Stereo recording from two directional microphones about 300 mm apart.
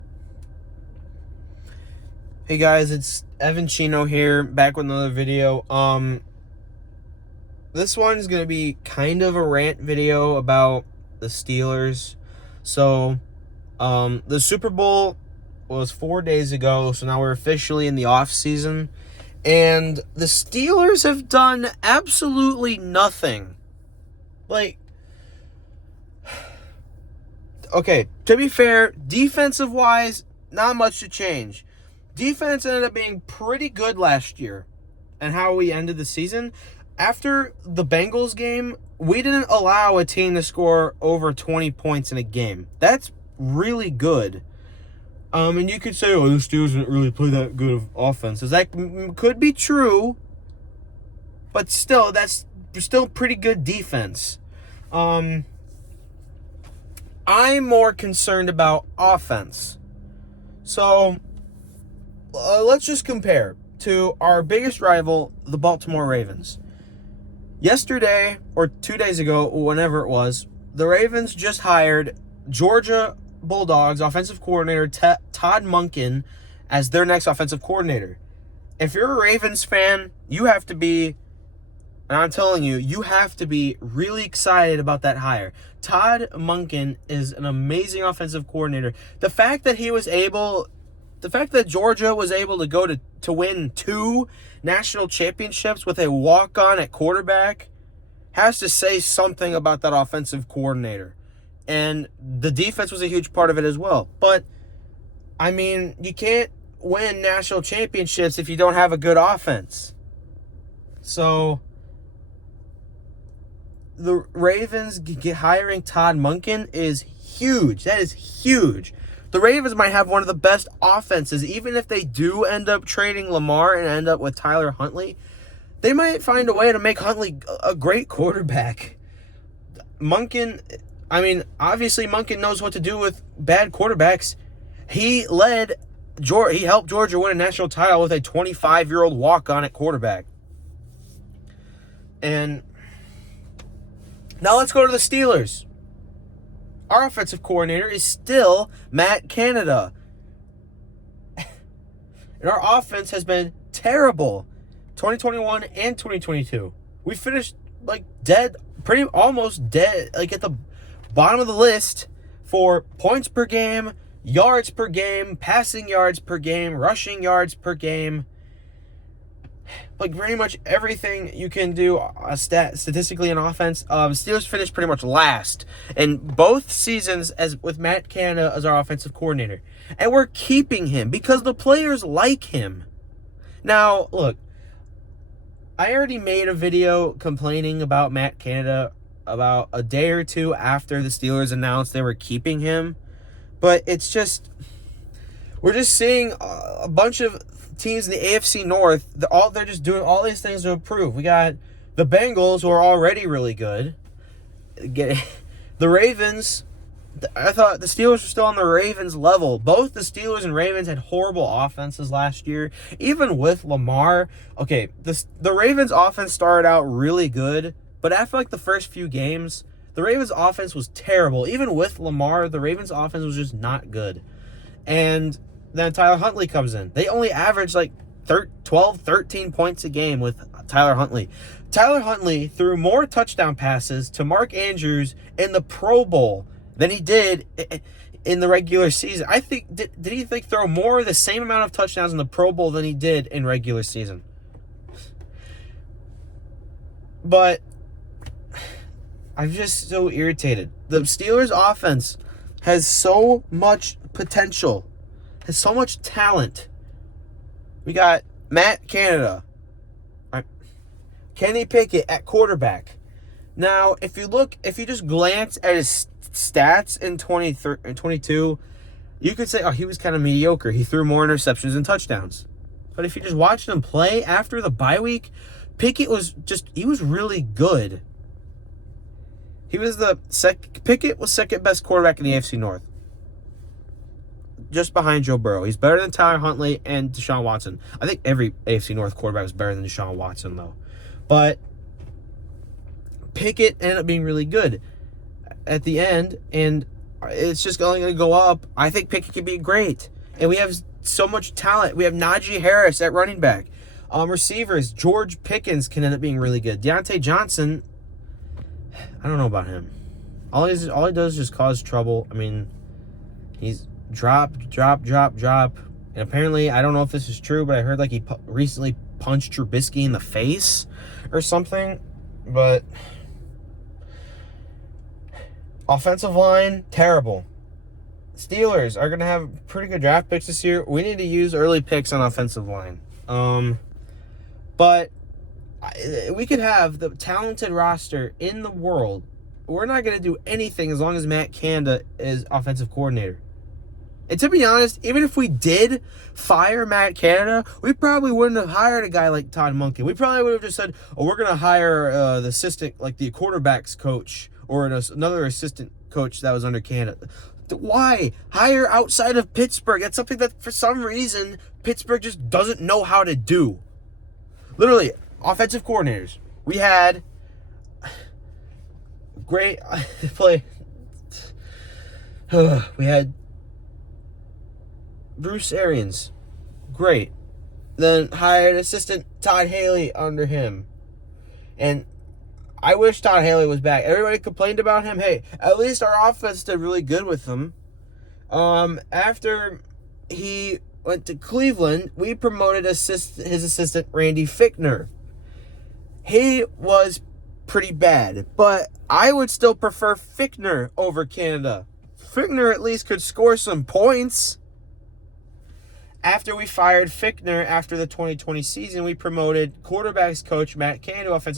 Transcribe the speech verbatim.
Hey guys, it's Evan Chino here, back with another video. Um, this one's gonna be kind of a rant video about the Steelers. So, um, the Super Bowl was four days ago, so now we're officially in the off season, and the Steelers have done absolutely nothing. Like, okay, to be fair, defensive-wise, not much to change. Defense ended up being pretty good last year. And how we ended the season, after the Bengals game, we didn't allow a team to score over twenty points in a game. That's really good. Um, and you could say, oh, the Steelers didn't really play that good of offenses. That could be true, but still, that's still pretty good defense. Um, I'm more concerned about offense. So, uh, let's just compare to our biggest rival, the Baltimore Ravens. Yesterday, or two days ago, whenever it was, the Ravens just hired Georgia Bulldogs offensive coordinator T- Todd Monken as their next offensive coordinator. If you're a Ravens fan, you have to be, and I'm telling you, you have to be really excited about that hire. Todd Monken is an amazing offensive coordinator. The fact that he was able... The fact that Georgia was able to go to, to win two national championships with a walk-on at quarterback has to say something about that offensive coordinator. And the defense was a huge part of it as well. But, I mean, you can't win national championships if you don't have a good offense. So, the Ravens get hiring Todd Monken is huge. That is huge. The Ravens might have one of the best offenses. Even if they do end up trading Lamar and end up with Tyler Huntley, they might find a way to make Huntley a great quarterback. Monken, I mean, obviously Monken knows what to do with bad quarterbacks. He led, he helped Georgia win a national title with a twenty-five-year-old walk-on at quarterback. And now let's go to the Steelers. Our offensive coordinator is still Matt Canada. And our offense has been terrible. twenty twenty-one and twenty twenty-two. We finished like dead, pretty almost dead, like at the bottom of the list for points per game, yards per game, passing yards per game, rushing yards per game. Like pretty much everything you can do uh, stat, statistically in offense. Um, Steelers finished pretty much last in both seasons as with Matt Canada as our offensive coordinator. And we're keeping him because the players like him. Now, look, I already made a video complaining about Matt Canada about a day or two after the Steelers announced they were keeping him. But it's just, we're just seeing a bunch of teams in the A F C North, they're, all, they're just doing all these things to improve. We got the Bengals, who are already really good. Get the Ravens. I thought the Steelers were still on the Ravens level. Both the Steelers and Ravens had horrible offenses last year, even with Lamar. Okay, the, the Ravens offense started out really good, but after like the first few games, the Ravens offense was terrible. Even with Lamar, the Ravens offense was just not good. And then Tyler Huntley comes in. They only average like twelve, thirteen points a game with Tyler Huntley. Tyler Huntley threw more touchdown passes to Mark Andrews in the Pro Bowl than he did in the regular season. I think, did, did he think throw more, the same amount of touchdowns in the Pro Bowl than he did in regular season? But I'm just so irritated. The Steelers offense has so much potential, has so much talent. We got Matt Canada, Kenny Pickett at quarterback. Now, if you look, if you just glance at his stats in twenty twenty-two, you could say, oh, he was kind of mediocre. He threw more interceptions than touchdowns. But if you just watched him play after the bye week, Pickett was just, he was really good. He was the sec, Pickett was second best quarterback in the A F C North. Just behind Joe Burrow. He's better than Tyler Huntley and Deshaun Watson. I think every A F C North quarterback is better than Deshaun Watson, though. But Pickett ended up being really good at the end, and it's just only going to go up. I think Pickett could be great. And we have so much talent. We have Najee Harris at running back. Um, receivers, George Pickens can end up being really good. Deontay Johnson, I don't know about him. All he, all he does is just cause trouble. I mean, he's drop, drop, drop, drop. And apparently, I don't know if this is true, but I heard like he pu- recently punched Trubisky in the face or something. But offensive line, terrible. Steelers are going to have pretty good draft picks this year. We need to use early picks on offensive line. Um, but we could have the talented roster in the world. We're not going to do anything as long as Matt Canada is offensive coordinator. And to be honest, even if we did fire Matt Canada, we probably wouldn't have hired a guy like Todd Monken. We probably would have just said, oh, we're going to hire uh, the assistant, like the quarterback's coach or an, another assistant coach that was under Canada. Why? Hire outside of Pittsburgh. That's something that, for some reason, Pittsburgh just doesn't know how to do. Literally, offensive coordinators. We had great play. We had Bruce Arians. Great. Then hired assistant Todd Haley under him. And I wish Todd Haley was back. Everybody complained about him. Hey, at least our offense did really good with him. Um, after he went to Cleveland, we promoted assist, his assistant, Randy Fichtner. He was pretty bad, but I would still prefer Fichtner over Canada. Fichtner at least could score some points. After we fired Fichtner after the twenty twenty season, we promoted quarterbacks coach Matt Canada, offensive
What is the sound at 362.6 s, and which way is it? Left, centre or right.
Speech, centre.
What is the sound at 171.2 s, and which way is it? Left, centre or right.
Speech, right.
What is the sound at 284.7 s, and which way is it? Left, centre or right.
Speech, centre.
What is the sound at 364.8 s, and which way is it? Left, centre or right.
Speech, centre.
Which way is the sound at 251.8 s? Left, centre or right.
Centre.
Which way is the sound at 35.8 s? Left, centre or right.
Centre.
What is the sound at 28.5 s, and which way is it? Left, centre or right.
Speech, centre.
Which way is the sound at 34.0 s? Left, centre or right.
Centre.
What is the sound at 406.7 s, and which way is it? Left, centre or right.
Speech, centre.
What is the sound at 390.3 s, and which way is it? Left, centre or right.
Speech, centre.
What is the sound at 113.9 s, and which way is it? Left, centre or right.
Speech, centre.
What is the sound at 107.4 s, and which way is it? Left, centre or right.
Speech, centre.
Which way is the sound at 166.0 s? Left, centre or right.
Centre.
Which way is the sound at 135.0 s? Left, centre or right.
Centre.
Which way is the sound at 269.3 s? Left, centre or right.
Centre.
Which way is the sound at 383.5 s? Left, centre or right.
Centre.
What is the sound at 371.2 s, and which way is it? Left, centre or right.
Gasp, centre.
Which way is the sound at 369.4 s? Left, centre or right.
Centre.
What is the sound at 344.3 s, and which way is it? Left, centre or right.
Speech, centre.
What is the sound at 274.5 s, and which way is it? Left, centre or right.
Speech, centre.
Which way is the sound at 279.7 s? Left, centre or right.
Centre.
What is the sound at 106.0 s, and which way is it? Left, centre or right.
Speech, centre.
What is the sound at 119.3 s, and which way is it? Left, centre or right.
Speech, centre.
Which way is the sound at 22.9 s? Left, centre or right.
Centre.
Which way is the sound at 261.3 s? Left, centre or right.
Centre.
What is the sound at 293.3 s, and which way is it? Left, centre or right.
Speech, centre.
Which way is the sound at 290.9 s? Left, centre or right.
Centre.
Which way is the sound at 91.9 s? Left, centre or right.
Centre.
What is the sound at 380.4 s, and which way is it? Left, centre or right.
Speech, centre.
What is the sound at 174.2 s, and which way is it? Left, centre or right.
Speech, centre.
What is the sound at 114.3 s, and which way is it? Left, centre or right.
Speech, centre.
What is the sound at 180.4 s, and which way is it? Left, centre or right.
Speech, centre.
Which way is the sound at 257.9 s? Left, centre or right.
Centre.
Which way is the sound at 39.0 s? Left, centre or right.
Centre.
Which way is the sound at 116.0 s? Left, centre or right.
Centre.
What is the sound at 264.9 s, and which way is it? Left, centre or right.
Speech, centre.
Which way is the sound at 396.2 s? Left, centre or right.
Centre.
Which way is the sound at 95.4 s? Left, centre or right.
Centre.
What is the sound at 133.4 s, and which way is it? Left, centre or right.
Speech, centre.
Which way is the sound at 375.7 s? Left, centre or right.
Centre.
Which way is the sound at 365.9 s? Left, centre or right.
Centre.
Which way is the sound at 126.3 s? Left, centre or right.
Centre.